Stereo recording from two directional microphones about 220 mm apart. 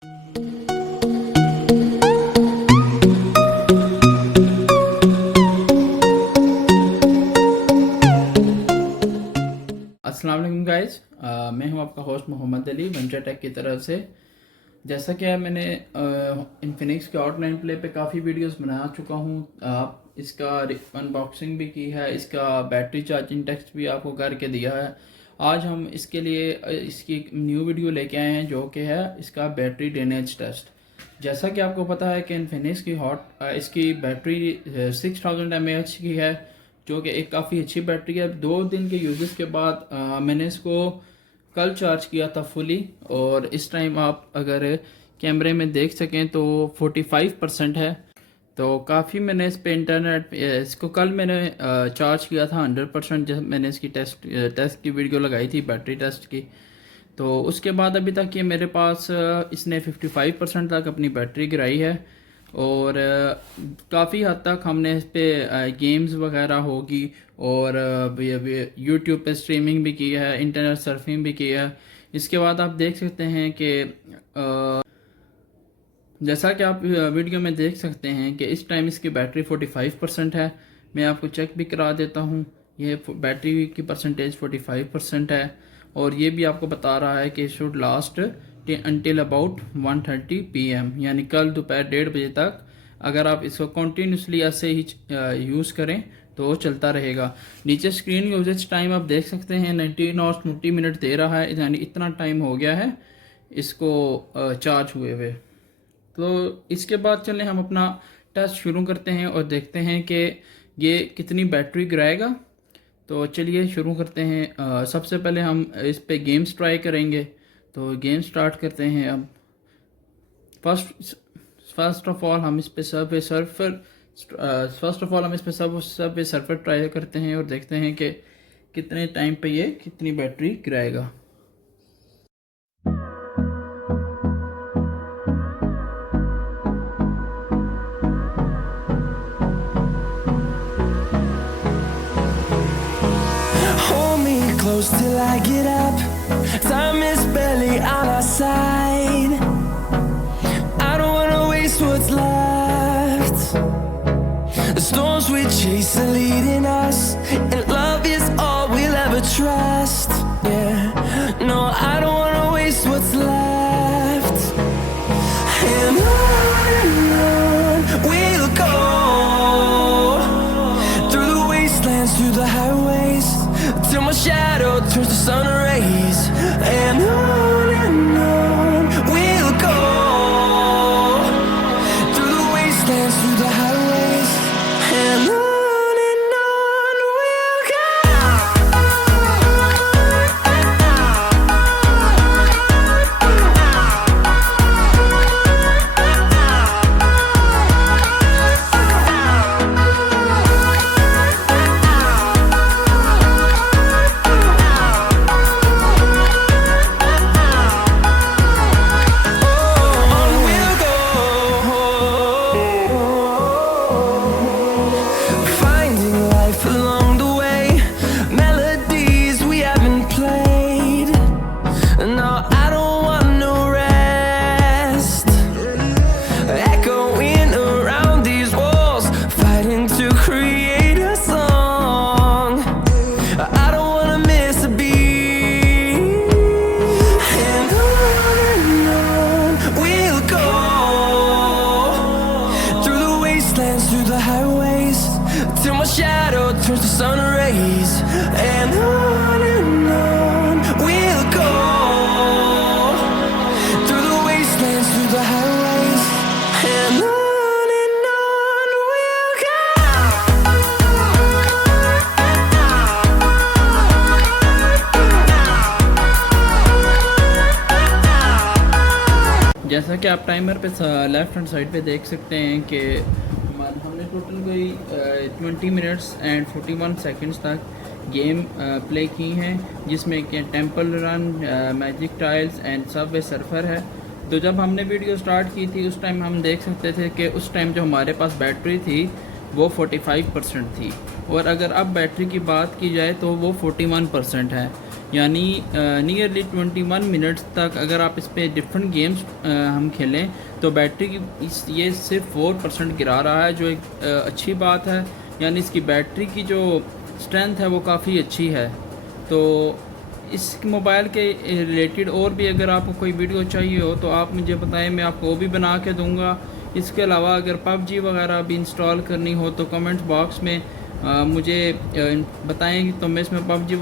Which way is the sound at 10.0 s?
40° left (ahead or behind).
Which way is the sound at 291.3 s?
50° left (ahead or behind).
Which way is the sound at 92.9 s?
50° left (ahead or behind).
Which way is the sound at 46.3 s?
40° left (ahead or behind).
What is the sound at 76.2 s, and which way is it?
Speech, 50° left (ahead or behind).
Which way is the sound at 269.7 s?
50° left (ahead or behind).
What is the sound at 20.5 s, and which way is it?
Speech, 40° left (ahead or behind).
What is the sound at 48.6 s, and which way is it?
Speech, 45° left (ahead or behind).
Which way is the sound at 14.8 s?
35° left (ahead or behind).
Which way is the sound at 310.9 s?
50° left (ahead or behind).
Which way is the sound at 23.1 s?
35° left (ahead or behind).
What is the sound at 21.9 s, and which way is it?
Speech, 40° left (ahead or behind).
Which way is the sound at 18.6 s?
45° left (ahead or behind).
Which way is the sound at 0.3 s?
Centre (ahead or behind).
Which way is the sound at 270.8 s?
45° left (ahead or behind).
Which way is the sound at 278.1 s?
50° left (ahead or behind).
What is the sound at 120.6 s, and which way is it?
Speech, 45° left (ahead or behind).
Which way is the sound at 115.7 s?
50° left (ahead or behind).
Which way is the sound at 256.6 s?
Centre (ahead or behind).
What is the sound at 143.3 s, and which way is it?
Music, centre (ahead or behind).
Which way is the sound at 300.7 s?
50° left (ahead or behind).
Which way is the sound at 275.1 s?
50° left (ahead or behind).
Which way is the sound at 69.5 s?
45° left (ahead or behind).